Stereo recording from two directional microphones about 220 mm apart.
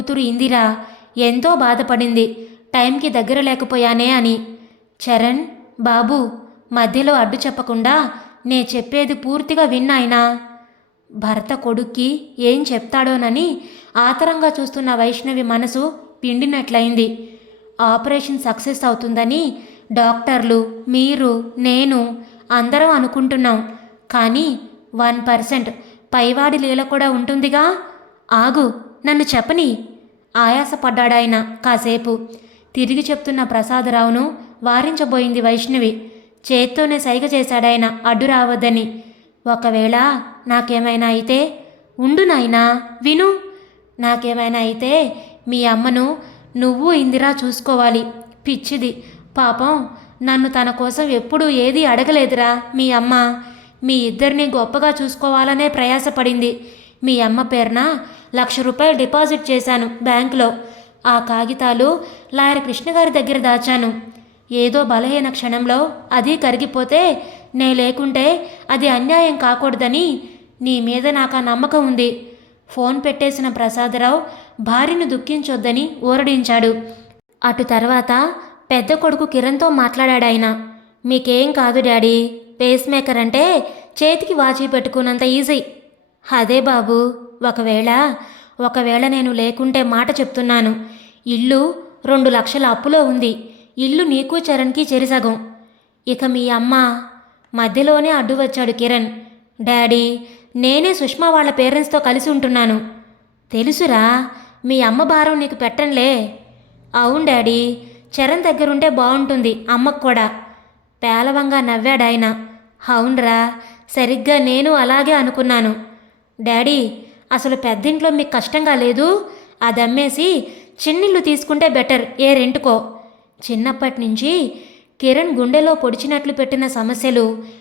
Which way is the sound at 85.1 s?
35° left (ahead or behind).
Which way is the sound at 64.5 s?
35° left (ahead or behind).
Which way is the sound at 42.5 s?
40° left (ahead or behind).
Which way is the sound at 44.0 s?
35° left (ahead or behind).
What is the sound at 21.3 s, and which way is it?
A woman's voice, 40° left (ahead or behind).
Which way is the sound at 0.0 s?
35° left (ahead or behind).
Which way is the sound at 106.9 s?
35° left (ahead or behind).